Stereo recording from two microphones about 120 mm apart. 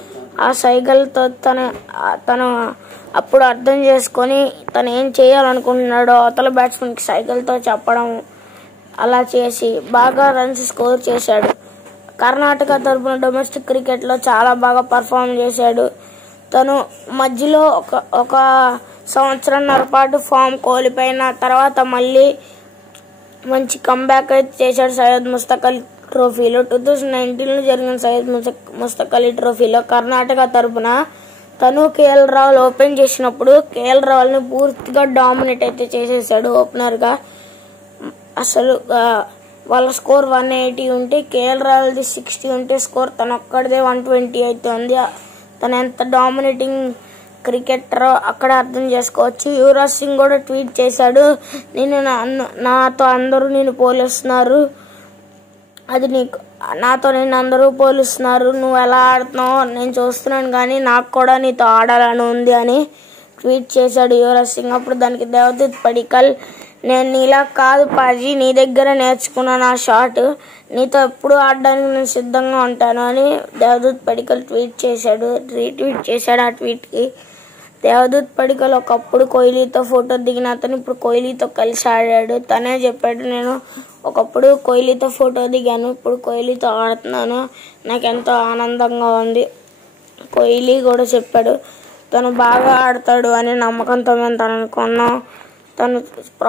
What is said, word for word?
ఆ సైగలతో తన తను అప్పుడు అర్థం చేసుకొని తను ఏం చేయాలనుకుంటున్నాడో అవతల బ్యాట్స్మెన్కి సైగలతో చెప్పడం, అలా చేసి బాగా రన్స్ స్కోర్ చేశాడు. కర్ణాటక తరఫున డొమెస్టిక్ క్రికెట్లో చాలా బాగా పర్ఫామ్ చేశాడు. తను మధ్యలో ఒక ఒక సంవత్సరంన్నర పాటు ఫామ్ కోల్పోయిన తర్వాత మళ్ళీ మంచి కంబ్యాక్ అయితే చేశాడు సయ్యద్ ముస్తక్ అలీ ట్రోఫీలో. టూ థౌజండ్ నైన్టీన్లో జరిగిన సయ్యద్ ముస్తక్ అలీ ట్రోఫీలో కర్ణాటక తరఫున తను కేఎల్ రాహుల్ ఓపెన్ చేసినప్పుడు కేఎల్ రాహుల్ని పూర్తిగా డామినేట్ అయితే చేసేసాడు ఓపెనర్గా. అసలు వాళ్ళ స్కోర్ వన్ ఎయిటీ ఉంటే కేఎల్ రాహుల్ది సిక్స్టీ ఉంటే స్కోర్ తన ఒక్కడిదే వన్ ట్వంటీ అయితే ఉంది. తను ఎంత డామినేటింగ్ క్రికెటర్ అక్కడ అర్థం చేసుకోవచ్చు. యువరాజ్ సింగ్ కూడా ట్వీట్ చేశాడు, నేను నాతో అందరూ నేను పోలుస్తున్నారు, అది నీకు నాతో నేను అందరూ పోలుస్తున్నారు, నువ్వు ఎలా ఆడుతున్నావు నేను చూస్తున్నాను కానీ నాకు కూడా నీతో ఆడాలని ఉంది అని ట్వీట్ చేశాడు యువరాజ్ సింగ్. అప్పుడు దానికి దేవదత్ పడిక్కల్, నేను నీలా కాదు పాజీ, నీ దగ్గర నేర్చుకున్నాను ఆ షాట్, నీతో ఎప్పుడు ఆడడానికి నేను సిద్ధంగా ఉంటాను అని దేవదత్ పడిక్కల్ ట్వీట్ చేశాడు రీట్వీట్ చేశాడు ఆ ట్వీట్కి. దేవదత్ పడిక్కల్ ఒకప్పుడు కోహ్లీతో ఫోటో దిగిన అతను ఇప్పుడు కోహ్లీతో కలిసి ఆడాడు. తనే చెప్పాడు, నేను ఒకప్పుడు కోహ్లీతో ఫోటో దిగాను, ఇప్పుడు కోహ్లీతో ఆడుతున్నాను, నాకు ఎంతో ఆనందంగా ఉంది. కోహ్లీ కూడా చెప్పాడు తను బాగా ఆడతాడు అనే నమ్మకంతో మేము తను అనుకున్నాం. తను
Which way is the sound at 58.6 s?
15° left (ahead or behind).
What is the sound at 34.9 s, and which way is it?
A woman's voice, 60° left (ahead or behind).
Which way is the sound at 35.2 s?
40° left (ahead or behind).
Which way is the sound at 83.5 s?
30° left (ahead or behind).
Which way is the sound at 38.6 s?
30° left (ahead or behind).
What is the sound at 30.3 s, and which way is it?
A woman's voice, 50° left (ahead or behind).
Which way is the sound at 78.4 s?
35° left (ahead or behind).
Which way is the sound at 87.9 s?
55° left (ahead or behind).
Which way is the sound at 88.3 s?
40° left (ahead or behind).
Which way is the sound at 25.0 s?
15° left (ahead or behind).